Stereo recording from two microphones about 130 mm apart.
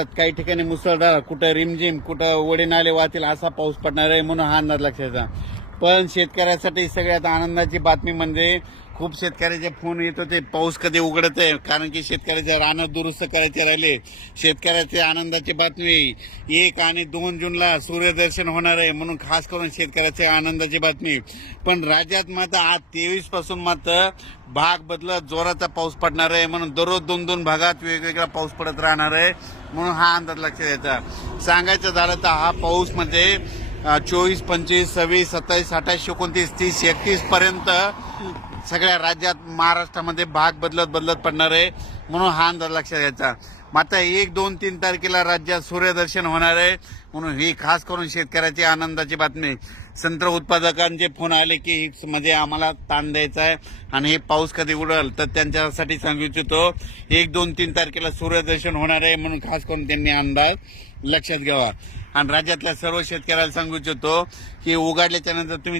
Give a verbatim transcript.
काही ठिकाणी मुसळधार, कुठं रिमझिम, कुठं ओढे नाले वाहतील असा पाऊस पडणार आहे म्हणून हा अंदाज लक्षात. पण शेतकऱ्यासाठी सगळ्यात आनंदाची बातमी म्हणजे खूप शेतकऱ्याचे फोन येत होते पाऊस कधी उघडत आहे, कारण की शेतकऱ्याचे रानं दुरुस्त करायचे राहिले. शेतकऱ्याचे आनंदाची बातमी, एक आणि दोन जूनला सूर्यदर्शन होणार आहे म्हणून खास करून शेतकऱ्याचे आनंदाची बातमी. पण राज्यात मात्र आज तेवीस पासून मात्र भाग बदलत जोराचा पाऊस पडणार आहे म्हणून दररोज दोन दोन भागात वेगवेगळा पाऊस पडत राहणार आहे म्हणून हा अंदाज लक्षात यायचा. सांगायचं झालं तर हा पाऊस म्हणजे चोवीस पंचवीस सव्वीस सत्तावीस अठ्ठावीस एकोणतीस तीस एकतीस पर्यंत सगळ्या राज्यात महाराष्ट्रामध्ये भाग बदलत बदलत पडणार आहे म्हणून हा अंदाज लक्षात घ्यायचा. मात्र एक दोन तीन तारखेला राज्यात सूर्यदर्शन होणार आहे म्हणून ही खास करून शेतकऱ्याची आनंदाची बातमी. संत्र उत्पादकांचे फोन आले की म्हणजे आम्हाला ताण द्यायचा आहे आणि हे पाऊस कधी उडल तर त्यांच्यासाठी सांगू इच्छितो एक दोन तीन तारखेला सूर्यदर्शन होणार आहे म्हणून खास करून त्यांनी अंदाज लक्षात घ्यावा. आणि राज्यातल्या सर्व शेतकऱ्याला सांगू इच्छितो की उघडल्याच्या नंतर तुम्ही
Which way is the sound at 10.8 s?
40° left (ahead or behind).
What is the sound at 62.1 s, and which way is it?
Speech, 60° left (ahead or behind).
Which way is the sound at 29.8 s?
30° left (ahead or behind).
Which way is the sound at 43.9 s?
30° left (ahead or behind).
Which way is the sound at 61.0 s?
90° left.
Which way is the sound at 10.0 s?
20° left (ahead or behind).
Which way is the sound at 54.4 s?
40° left (ahead or behind).